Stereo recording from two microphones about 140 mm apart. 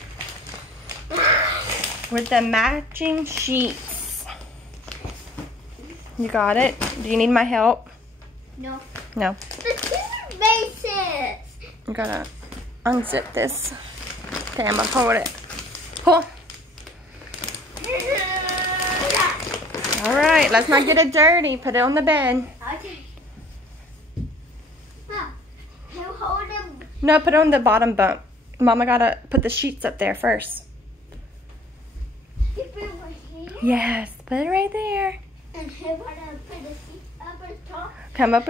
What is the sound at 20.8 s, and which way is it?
A woman's voice, 20° right (ahead or behind).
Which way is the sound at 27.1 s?
20° right (ahead or behind).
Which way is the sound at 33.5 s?
10° right (ahead or behind).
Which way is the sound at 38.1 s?
10° right (ahead or behind).